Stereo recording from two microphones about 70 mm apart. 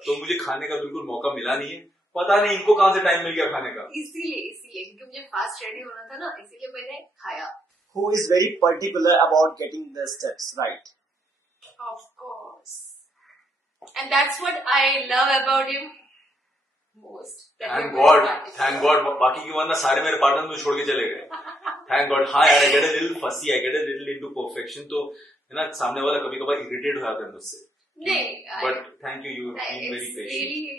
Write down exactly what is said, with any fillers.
तो मुझे खाने का बिल्कुल मौका मिला नहीं है। पता नहीं इनको कहाँ से टाइम मिल गया खाने का। इसीलिए इसीलिए क्योंकि मुझे फास्ट रेडी होना था ना, इसीलिए मैंने खाया। Who is very particular about getting the steps right? Of course, and that's what I love about him most. Thank God, thank God. बाकी की वरना सारे मेरे पार्टनर मुझे छोड़ के चले गए। Thank God. हाँ यार, I get a little fussy, I get a little into perfection. तो है ना, सामने वाला कभी कभार इरिटेट हो जाता है मुझसे। नहीं, but thank you, you have been very patient.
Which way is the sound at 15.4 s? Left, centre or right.
Centre.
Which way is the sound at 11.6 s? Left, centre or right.
Centre.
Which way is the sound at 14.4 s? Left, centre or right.
Centre.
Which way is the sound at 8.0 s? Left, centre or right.
Right.